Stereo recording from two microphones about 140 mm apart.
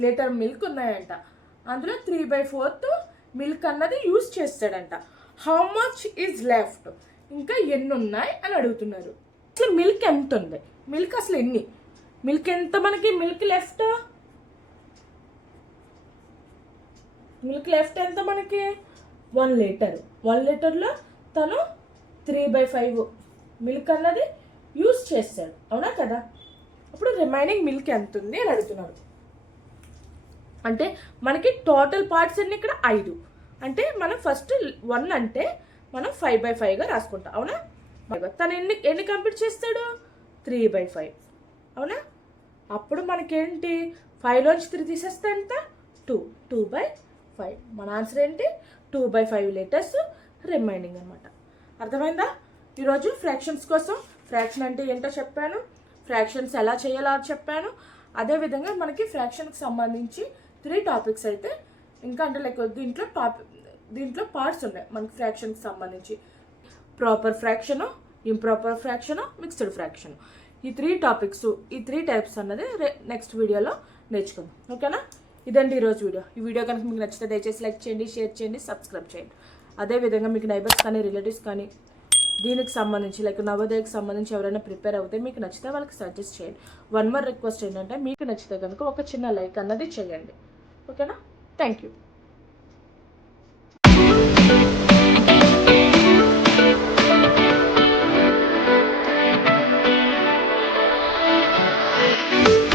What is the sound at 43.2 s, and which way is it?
A woman's voice, centre (ahead or behind).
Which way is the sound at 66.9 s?
10° right (ahead or behind).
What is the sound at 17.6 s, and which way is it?
Speech, 30° right (ahead or behind).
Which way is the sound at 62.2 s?
15° left (ahead or behind).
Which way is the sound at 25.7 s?
30° right (ahead or behind).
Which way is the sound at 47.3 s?
10° left (ahead or behind).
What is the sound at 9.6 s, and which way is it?
A woman's voice, 5° right (ahead or behind).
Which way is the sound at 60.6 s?
15° left (ahead or behind).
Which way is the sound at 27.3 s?
15° right (ahead or behind).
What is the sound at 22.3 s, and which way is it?
A woman's voice, 35° right (ahead or behind).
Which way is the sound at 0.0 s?
20° left (ahead or behind).